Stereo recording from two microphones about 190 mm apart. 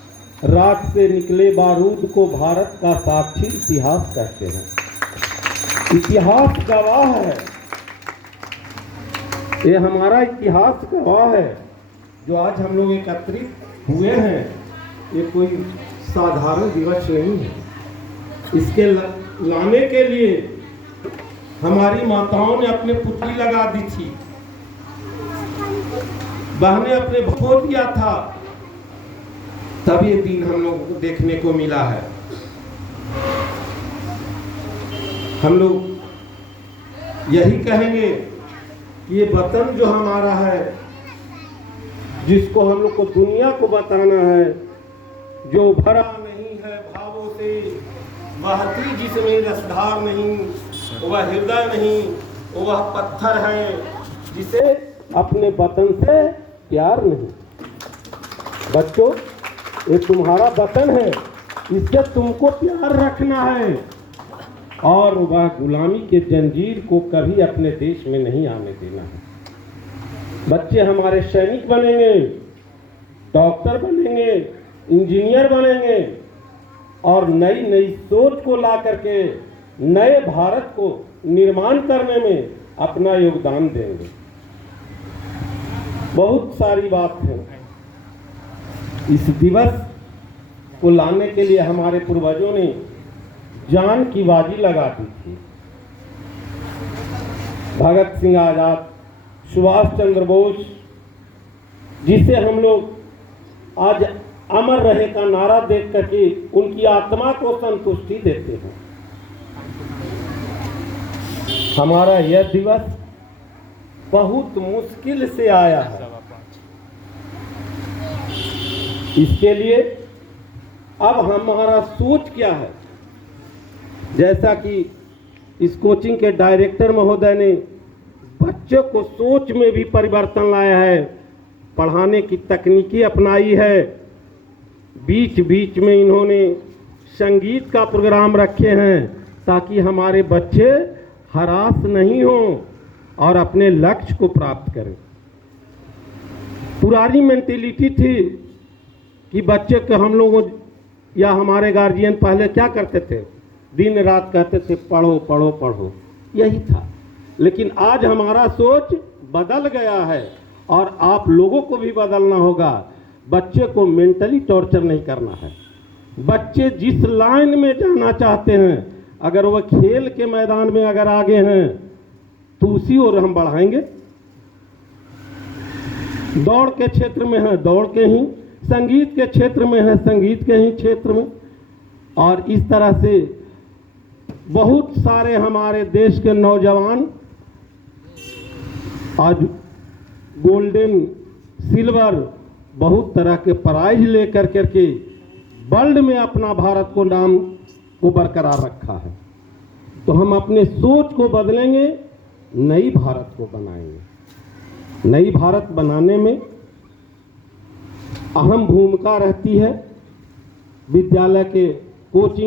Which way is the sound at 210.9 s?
50° left (ahead or behind).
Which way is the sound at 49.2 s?
20° right (ahead or behind).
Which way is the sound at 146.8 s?
50° left (ahead or behind).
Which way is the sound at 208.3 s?
50° left (ahead or behind).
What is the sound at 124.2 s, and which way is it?
A man's voice, 60° left (ahead or behind).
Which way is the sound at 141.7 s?
45° left (ahead or behind).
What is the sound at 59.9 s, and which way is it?
A man's voice, 30° left (ahead or behind).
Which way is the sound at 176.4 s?
45° left (ahead or behind).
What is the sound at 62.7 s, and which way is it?
Speech, 50° left (ahead or behind).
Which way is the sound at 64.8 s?
50° left (ahead or behind).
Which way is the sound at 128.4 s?
55° left (ahead or behind).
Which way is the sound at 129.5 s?
55° left (ahead or behind).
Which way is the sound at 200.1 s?
55° left (ahead or behind).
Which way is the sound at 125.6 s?
55° left (ahead or behind).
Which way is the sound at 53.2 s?
25° right (ahead or behind).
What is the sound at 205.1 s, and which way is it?
A man's voice, 55° left (ahead or behind).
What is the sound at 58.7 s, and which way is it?
Speech, 45° left (ahead or behind).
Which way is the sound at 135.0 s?
45° left (ahead or behind).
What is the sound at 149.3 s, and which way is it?
A man's voice, 45° left (ahead or behind).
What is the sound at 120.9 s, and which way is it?
A man's voice, 55° left (ahead or behind).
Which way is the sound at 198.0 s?
60° left (ahead or behind).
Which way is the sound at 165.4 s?
50° left (ahead or behind).